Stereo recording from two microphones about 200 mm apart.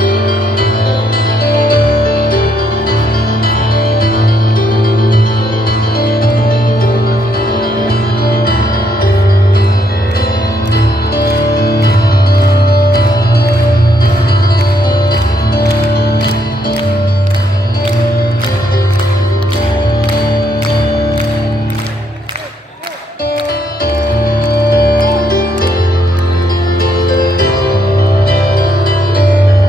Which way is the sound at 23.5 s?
50° left (ahead or behind).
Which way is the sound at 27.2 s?
50° left (ahead or behind).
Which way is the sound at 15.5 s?
50° left (ahead or behind).